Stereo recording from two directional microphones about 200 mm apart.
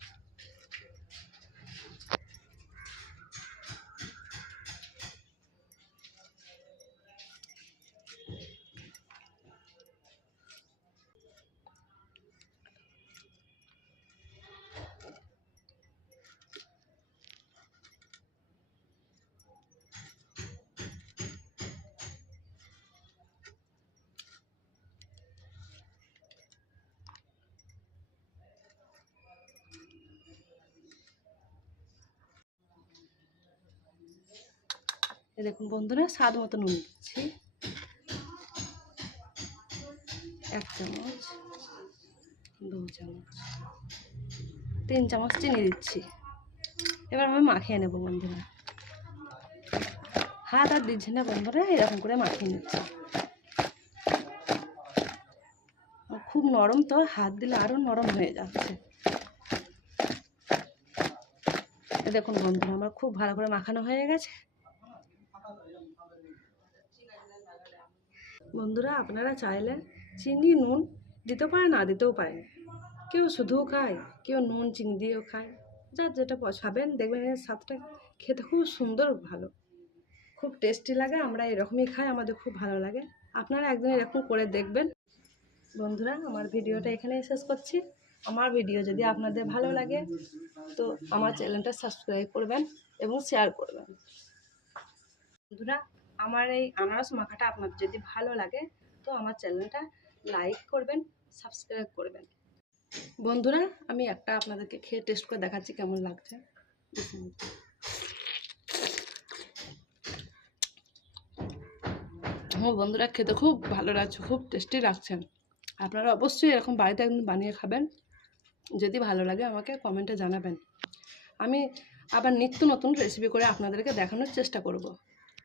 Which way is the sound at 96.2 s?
50° left (ahead or behind).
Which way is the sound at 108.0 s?
50° left (ahead or behind).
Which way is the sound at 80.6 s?
45° left (ahead or behind).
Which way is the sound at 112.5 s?
50° left (ahead or behind).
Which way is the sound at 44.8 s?
55° left (ahead or behind).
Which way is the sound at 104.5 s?
55° left (ahead or behind).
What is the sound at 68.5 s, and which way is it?
A woman's voice, 60° left (ahead or behind).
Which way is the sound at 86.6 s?
50° left (ahead or behind).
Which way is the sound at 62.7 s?
50° left (ahead or behind).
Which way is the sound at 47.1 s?
50° left (ahead or behind).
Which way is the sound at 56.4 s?
50° left (ahead or behind).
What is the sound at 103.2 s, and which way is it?
Speech, 55° left (ahead or behind).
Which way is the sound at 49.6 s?
5° left (ahead or behind).